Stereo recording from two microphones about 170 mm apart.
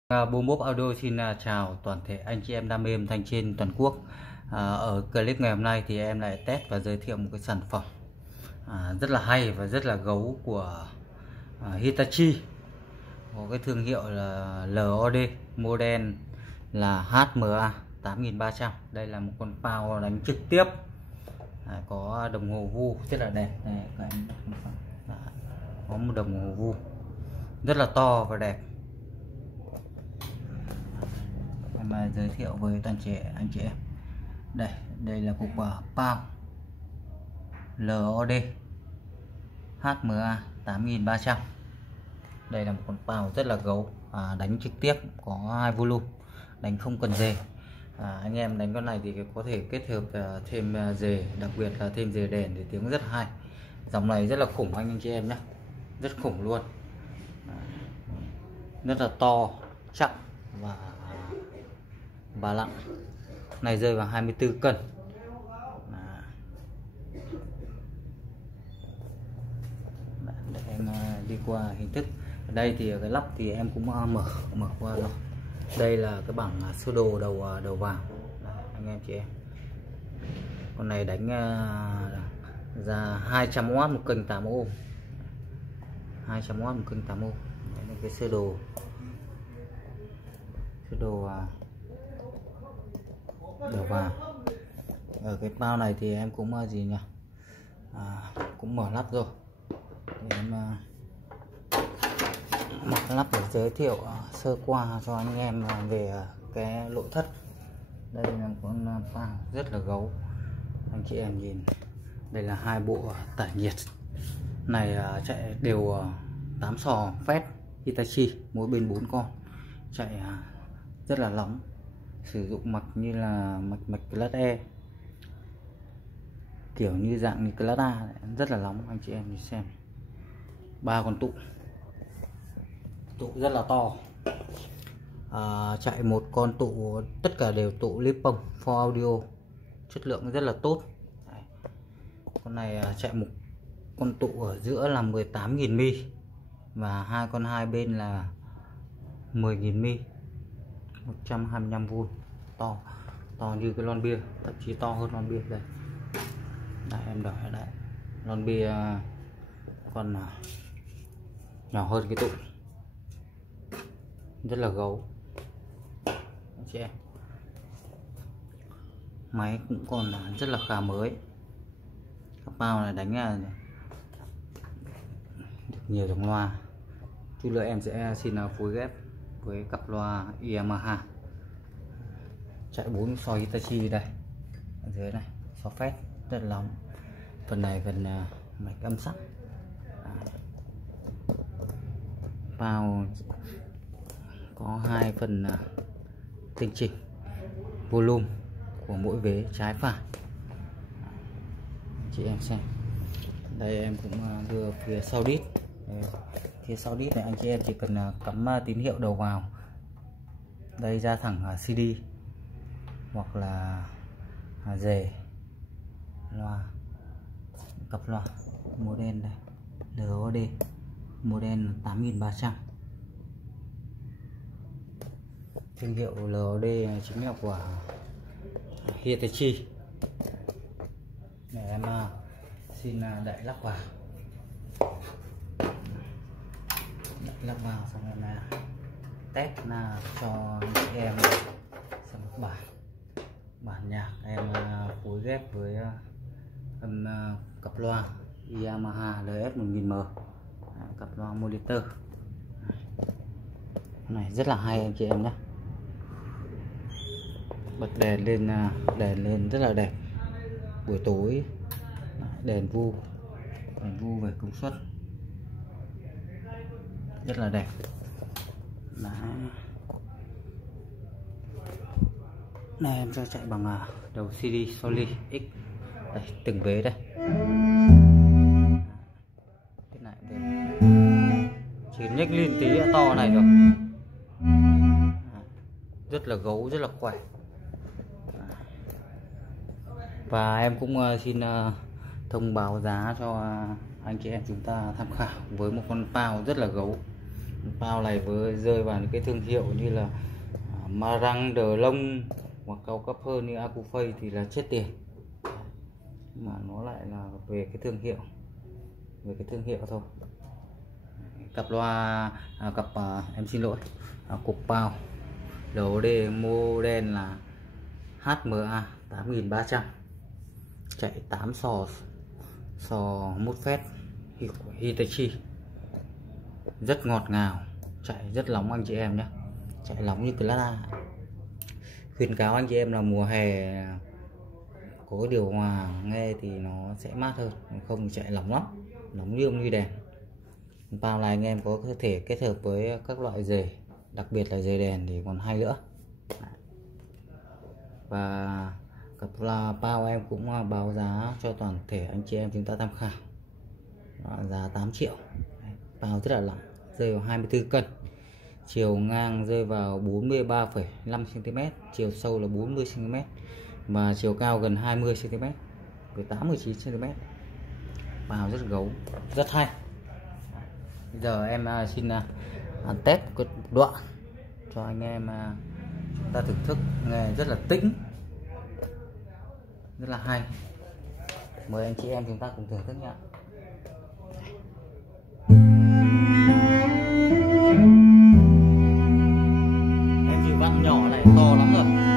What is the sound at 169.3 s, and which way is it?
Speech, centre (ahead or behind).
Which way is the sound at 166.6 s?
10° right (ahead or behind).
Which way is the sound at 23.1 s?
60° right (ahead or behind).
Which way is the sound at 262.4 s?
30° right (ahead or behind).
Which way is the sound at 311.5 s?
5° right (ahead or behind).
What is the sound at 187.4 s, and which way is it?
Speech, 25° right (ahead or behind).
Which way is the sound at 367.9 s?
5° right (ahead or behind).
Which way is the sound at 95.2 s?
20° right (ahead or behind).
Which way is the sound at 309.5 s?
10° right (ahead or behind).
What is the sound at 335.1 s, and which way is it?
Speech, 50° right (ahead or behind).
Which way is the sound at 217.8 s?
10° right (ahead or behind).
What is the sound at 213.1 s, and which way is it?
Speech, 15° right (ahead or behind).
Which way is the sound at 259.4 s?
35° right (ahead or behind).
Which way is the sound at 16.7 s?
25° right (ahead or behind).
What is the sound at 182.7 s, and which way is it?
Speech, 20° right (ahead or behind).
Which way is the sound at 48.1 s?
Centre (ahead or behind).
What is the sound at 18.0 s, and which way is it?
Speech, centre (ahead or behind).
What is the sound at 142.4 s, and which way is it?
Speech, 5° right (ahead or behind).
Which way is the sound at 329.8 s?
25° right (ahead or behind).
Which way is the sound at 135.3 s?
35° left (ahead or behind).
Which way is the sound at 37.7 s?
Centre (ahead or behind).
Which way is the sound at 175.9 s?
20° right (ahead or behind).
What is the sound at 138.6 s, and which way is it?
Speech, 20° left (ahead or behind).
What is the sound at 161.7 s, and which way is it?
Speech, 10° right (ahead or behind).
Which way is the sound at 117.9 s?
20° right (ahead or behind).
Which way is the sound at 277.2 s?
20° left (ahead or behind).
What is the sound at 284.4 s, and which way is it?
Cello, 20° left (ahead or behind).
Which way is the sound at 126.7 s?
15° right (ahead or behind).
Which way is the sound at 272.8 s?
30° left (ahead or behind).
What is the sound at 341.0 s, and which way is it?
Speech, 40° right (ahead or behind).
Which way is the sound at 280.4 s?
45° right (ahead or behind).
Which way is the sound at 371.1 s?
20° left (ahead or behind).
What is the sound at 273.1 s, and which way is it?
Speech, 15° left (ahead or behind).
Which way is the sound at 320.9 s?
20° right (ahead or behind).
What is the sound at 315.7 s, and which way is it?
Speech, 10° right (ahead or behind).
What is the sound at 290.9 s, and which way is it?
Speech, 35° left (ahead or behind).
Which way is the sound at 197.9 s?
10° right (ahead or behind).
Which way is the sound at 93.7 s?
10° right (ahead or behind).